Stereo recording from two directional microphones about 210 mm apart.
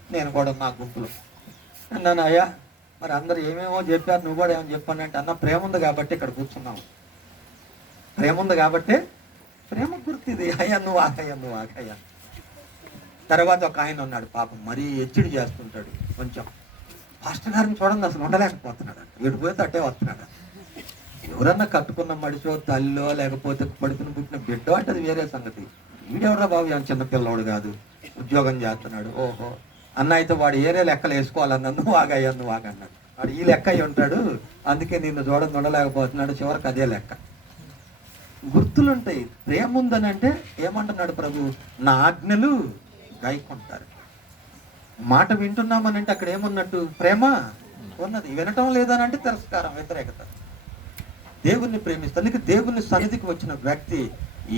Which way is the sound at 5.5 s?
55° right (ahead or behind).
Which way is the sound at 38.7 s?
55° right (ahead or behind).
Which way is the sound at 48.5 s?
30° left (ahead or behind).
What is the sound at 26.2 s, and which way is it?
A man's voice, 55° right (ahead or behind).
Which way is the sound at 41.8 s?
55° right (ahead or behind).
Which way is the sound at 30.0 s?
55° right (ahead or behind).